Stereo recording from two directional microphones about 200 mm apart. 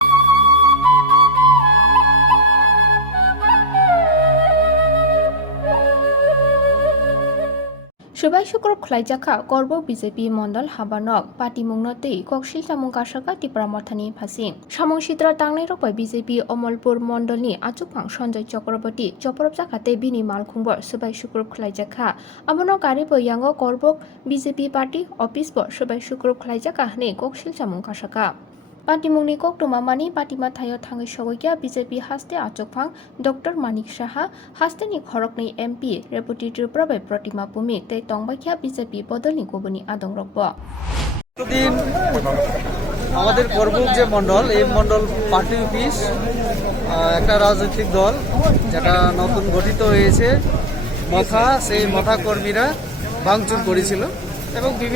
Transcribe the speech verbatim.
Subai syukur khlai jaka korbo B J P Mondol Habanok Party Mungnotei Kokshil Tamung Kasaka Tipramothani Phasing Samung Sitra Tangnai Ropai B J P Omolpur Mondolni Achukpang Sanjay Chakraborty Choprop Jakate Bini Malkhungbor Subai syukur khlai jaka Abono Garibo Yango Korbok B J P Party Office Bor Subai syukur khlai jaka Hne Kokshil Tamung Kasaka Party Mungni Koktuma Mani Party Mathayo Thangai Sogokia B J P Haste Achukphang Doctor Manik Saha Haste ni Khorokni M P Representative Probai Pratima Pumik Tei Tongbakia B J P Bodolni Goboni Adong Rokbo দিন আমাদের করবুক যে মন্ডল এই Mondal party office একটা রাজনৈতিক দল যেটা নতুন গঠিত হয়েছে মথা সেই মথা কর্মীরা ভাঙচুর করেছিল এবং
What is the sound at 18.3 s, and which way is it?
A woman's voice, 30° left (ahead or behind).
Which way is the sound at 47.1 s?
Centre (ahead or behind).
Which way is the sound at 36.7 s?
30° left (ahead or behind).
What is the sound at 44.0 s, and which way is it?
Speech, centre (ahead or behind).